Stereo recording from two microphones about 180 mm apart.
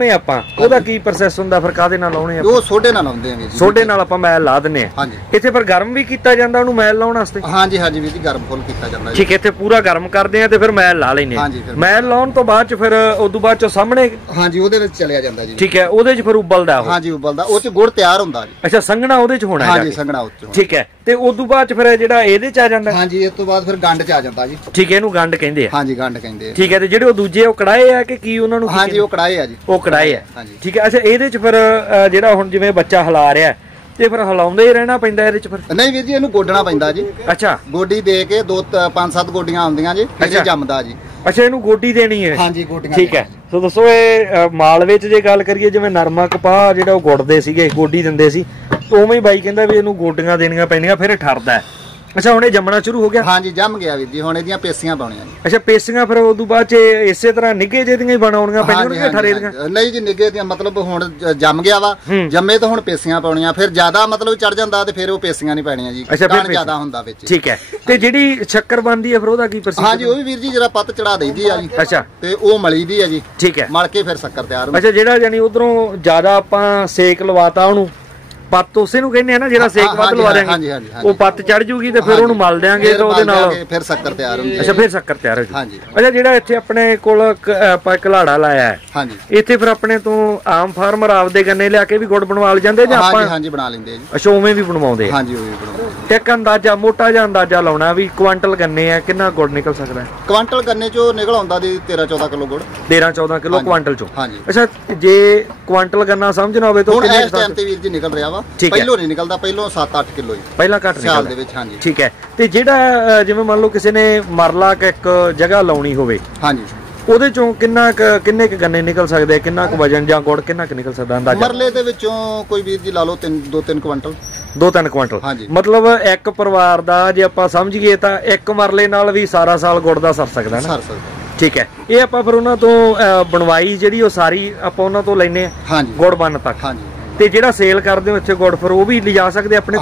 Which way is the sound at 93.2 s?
Centre (ahead or behind).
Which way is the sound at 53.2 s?
10° left (ahead or behind).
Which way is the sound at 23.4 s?
65° left (ahead or behind).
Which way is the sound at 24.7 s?
10° right (ahead or behind).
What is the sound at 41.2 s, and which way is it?
Speech, 15° right (ahead or behind).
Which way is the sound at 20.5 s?
15° right (ahead or behind).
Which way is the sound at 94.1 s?
10° left (ahead or behind).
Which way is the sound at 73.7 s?
5° left (ahead or behind).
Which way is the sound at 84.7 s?
10° right (ahead or behind).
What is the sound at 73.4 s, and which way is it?
Speech, 20° left (ahead or behind).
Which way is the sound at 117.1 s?
15° left (ahead or behind).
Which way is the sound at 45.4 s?
15° left (ahead or behind).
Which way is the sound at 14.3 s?
60° left (ahead or behind).